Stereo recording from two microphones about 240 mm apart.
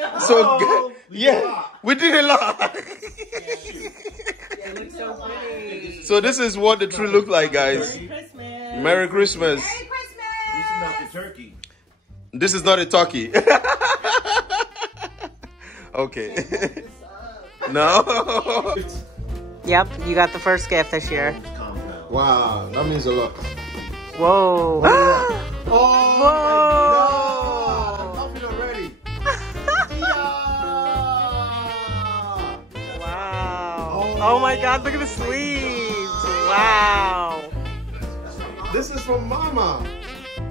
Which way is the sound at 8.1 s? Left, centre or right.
Right.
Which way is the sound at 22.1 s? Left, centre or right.
Right.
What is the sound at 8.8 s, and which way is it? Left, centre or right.
Speech, centre.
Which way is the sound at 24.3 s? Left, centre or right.
Centre.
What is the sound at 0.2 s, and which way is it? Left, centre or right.
Chuckle, centre.